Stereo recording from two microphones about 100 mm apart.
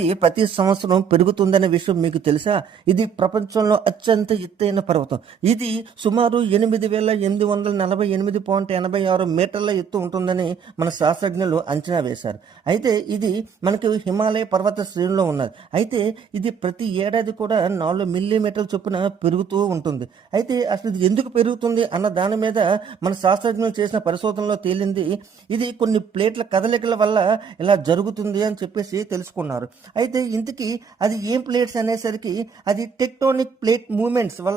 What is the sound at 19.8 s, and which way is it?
Speech, 45° right (ahead or behind).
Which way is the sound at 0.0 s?
90° right.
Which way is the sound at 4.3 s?
80° right.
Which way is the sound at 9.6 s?
45° right (ahead or behind).